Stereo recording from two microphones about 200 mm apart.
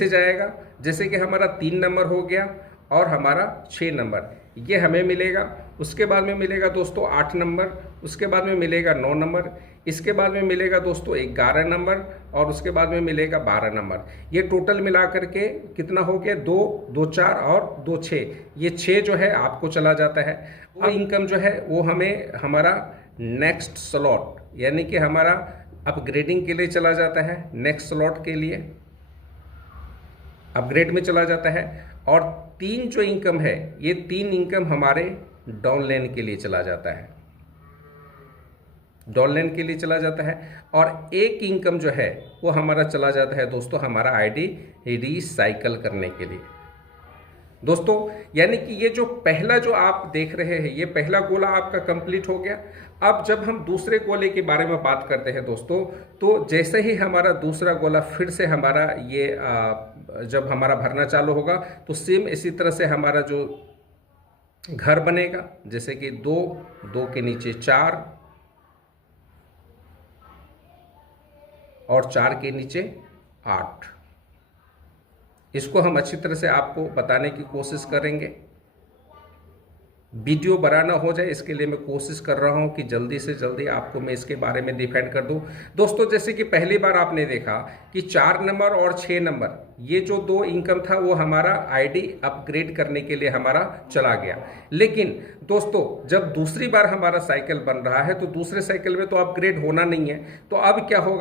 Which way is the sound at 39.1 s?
50° right (ahead or behind).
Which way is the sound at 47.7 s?
50° right (ahead or behind).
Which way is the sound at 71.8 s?
50° right (ahead or behind).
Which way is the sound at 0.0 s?
50° right (ahead or behind).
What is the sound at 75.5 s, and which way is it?
Speech, 55° right (ahead or behind).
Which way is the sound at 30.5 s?
50° right (ahead or behind).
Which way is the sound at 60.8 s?
50° right (ahead or behind).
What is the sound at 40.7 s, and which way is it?
A man's voice, 50° right (ahead or behind).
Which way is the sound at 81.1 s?
50° right (ahead or behind).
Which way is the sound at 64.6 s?
50° right (ahead or behind).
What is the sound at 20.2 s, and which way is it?
A man's voice, 50° right (ahead or behind).